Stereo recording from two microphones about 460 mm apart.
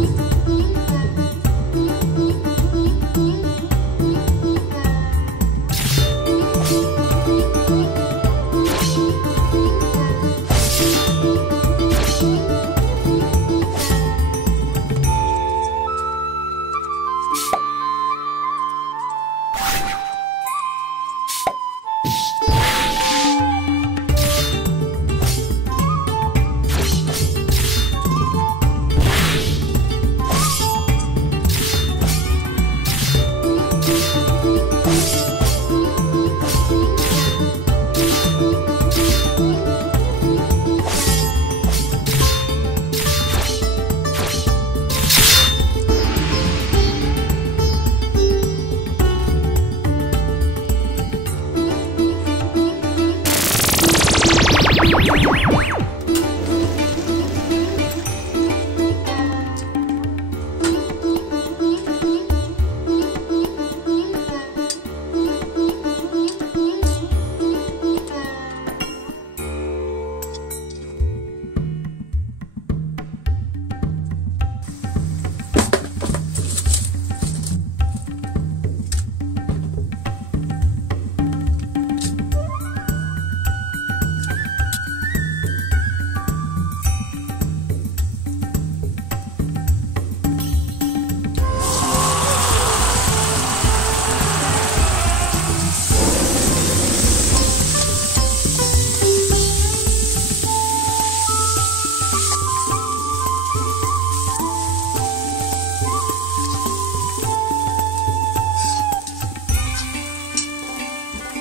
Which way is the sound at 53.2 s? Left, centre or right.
Centre.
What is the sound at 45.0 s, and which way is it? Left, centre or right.
Music, centre.